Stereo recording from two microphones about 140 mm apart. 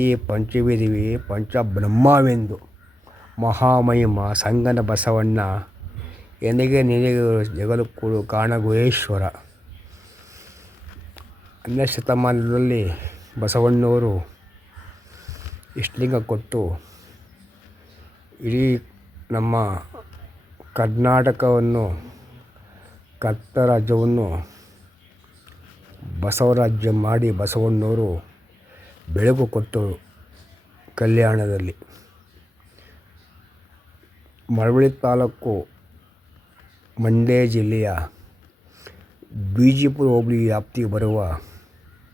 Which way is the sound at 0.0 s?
15° right (ahead or behind).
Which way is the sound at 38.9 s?
15° right (ahead or behind).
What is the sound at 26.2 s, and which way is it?
Speech, 15° right (ahead or behind).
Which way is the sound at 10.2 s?
20° right (ahead or behind).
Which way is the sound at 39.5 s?
20° right (ahead or behind).